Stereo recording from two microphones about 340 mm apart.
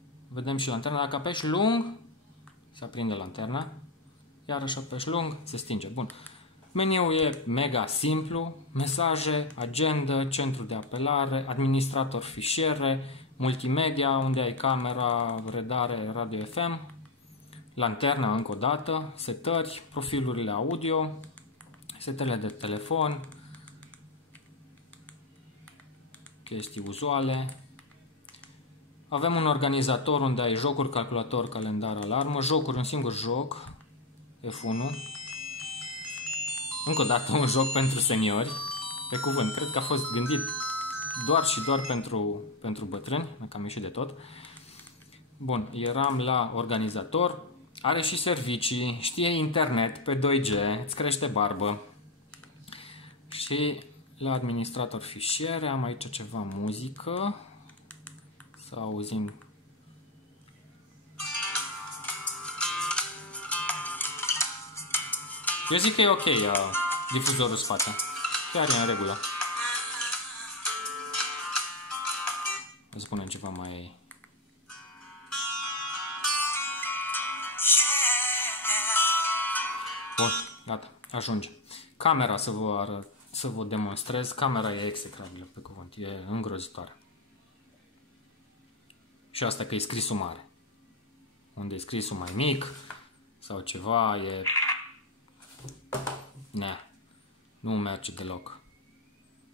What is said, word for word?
Vedem și lanterna. Dacă apeși lung, se aprinde lanterna. Iarăși apeși lung, se stinge. Bun. Meniul e mega simplu. Mesaje, agenda, centru de apelare, administrator fișiere, multimedia, unde ai camera, redare, radio F M, lanterna încă o dată, setări, profilurile audio, setările de telefon, chestii uzuale. Avem un organizator unde ai jocuri, calculator, calendar, alarmă, jocuri, un singur joc, F unu. Încă o dată un joc pentru seniori, pe cuvânt, cred că a fost gândit doar și doar pentru, pentru bătrâni, cam ieșit de tot. Bun, eram la organizator, are și servicii, știe internet pe doi G, îți crește barbă. Și la administrator fișiere am aici ceva muzică, să auzim. Eu zic că e ok uh, difuzorul spate, chiar e în regulă. Îți spunem ceva mai... Bun, gata, ajunge. Camera, să vă arăt, să vă demonstrez, camera e execrabilă, pe cuvânt, e îngrozitoare. Și asta că e scrisul mare. Unde e scrisul mai mic sau ceva, e... Ne, nu merge deloc.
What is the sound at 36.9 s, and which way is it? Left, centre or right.
A man's voice, centre.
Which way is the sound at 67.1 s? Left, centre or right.
Centre.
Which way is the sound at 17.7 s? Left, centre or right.
Centre.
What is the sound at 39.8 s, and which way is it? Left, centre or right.
Speech, centre.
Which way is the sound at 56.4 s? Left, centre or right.
Left.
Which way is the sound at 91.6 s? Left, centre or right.
Centre.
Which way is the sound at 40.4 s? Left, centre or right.
Centre.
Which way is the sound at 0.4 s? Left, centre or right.
Centre.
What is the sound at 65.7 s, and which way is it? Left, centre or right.
Speech, centre.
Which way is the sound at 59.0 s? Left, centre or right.
Centre.